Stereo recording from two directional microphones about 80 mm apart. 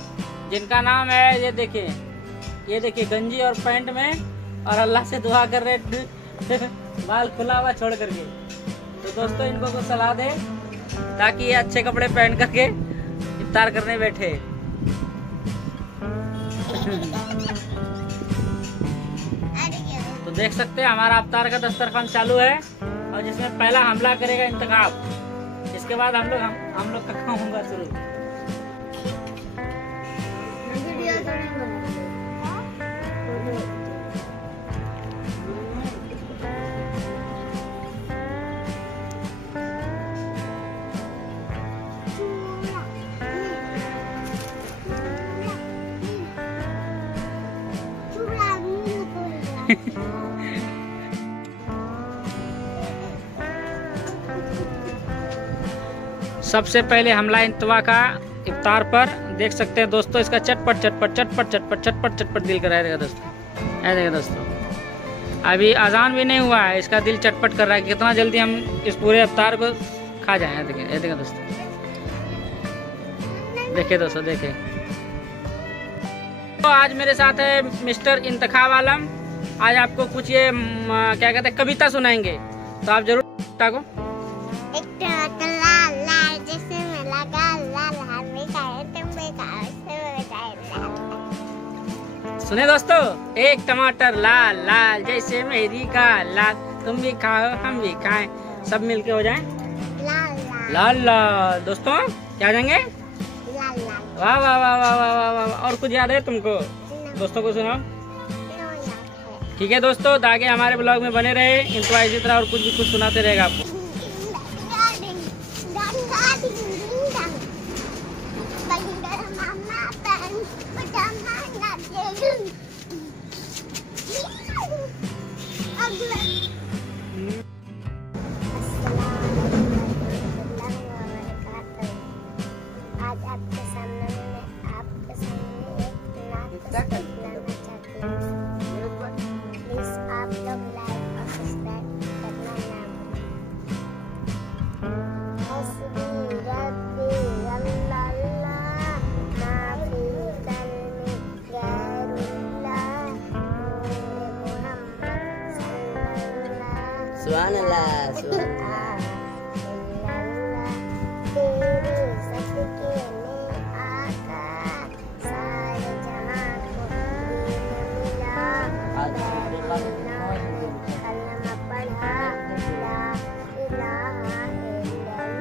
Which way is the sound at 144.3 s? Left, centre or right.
Centre.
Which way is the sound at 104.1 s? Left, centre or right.
Centre.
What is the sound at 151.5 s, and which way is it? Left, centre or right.
Music, right.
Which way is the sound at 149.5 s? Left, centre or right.
Right.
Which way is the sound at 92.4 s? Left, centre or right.
Centre.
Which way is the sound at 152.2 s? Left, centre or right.
Centre.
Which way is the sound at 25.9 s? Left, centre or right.
Left.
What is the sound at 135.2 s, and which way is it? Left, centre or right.
Music, centre.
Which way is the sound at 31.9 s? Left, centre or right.
Centre.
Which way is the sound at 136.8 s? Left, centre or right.
Centre.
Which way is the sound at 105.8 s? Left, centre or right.
Centre.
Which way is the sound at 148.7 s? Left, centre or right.
Centre.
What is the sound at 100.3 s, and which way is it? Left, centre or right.
Speech, centre.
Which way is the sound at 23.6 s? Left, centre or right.
Left.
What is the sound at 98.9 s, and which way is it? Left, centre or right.
Speech, centre.